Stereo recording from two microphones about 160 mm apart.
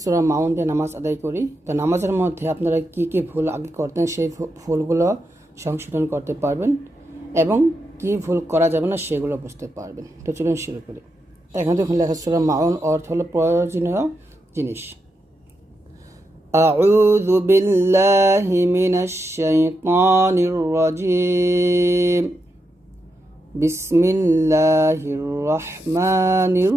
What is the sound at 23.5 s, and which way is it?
Mantra, 15° right (ahead or behind).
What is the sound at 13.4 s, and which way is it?
Speech, 15° right (ahead or behind).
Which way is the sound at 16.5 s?
15° right (ahead or behind).